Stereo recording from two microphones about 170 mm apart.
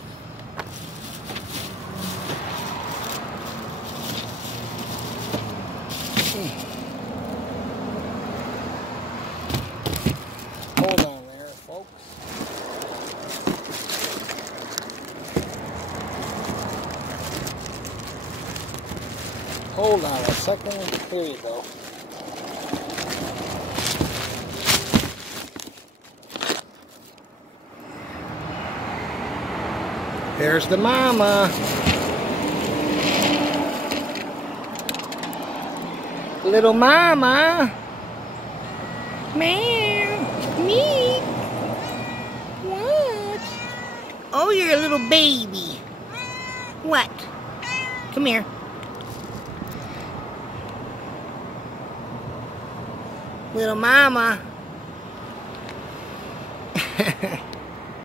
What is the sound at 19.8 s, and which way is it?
Speech, 35° left (ahead or behind).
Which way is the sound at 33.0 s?
55° right (ahead or behind).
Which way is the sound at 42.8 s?
Centre (ahead or behind).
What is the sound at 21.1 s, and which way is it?
Speech, 35° left (ahead or behind).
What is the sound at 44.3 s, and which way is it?
Speech, centre (ahead or behind).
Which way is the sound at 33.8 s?
60° right (ahead or behind).